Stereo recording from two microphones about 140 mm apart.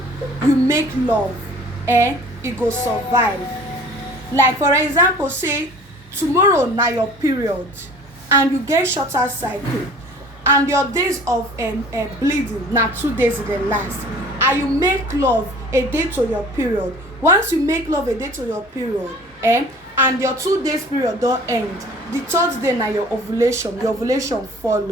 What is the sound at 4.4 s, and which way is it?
A woman's voice, 20° right (ahead or behind).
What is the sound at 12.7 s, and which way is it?
A woman's voice, 15° right (ahead or behind).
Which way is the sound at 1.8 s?
20° right (ahead or behind).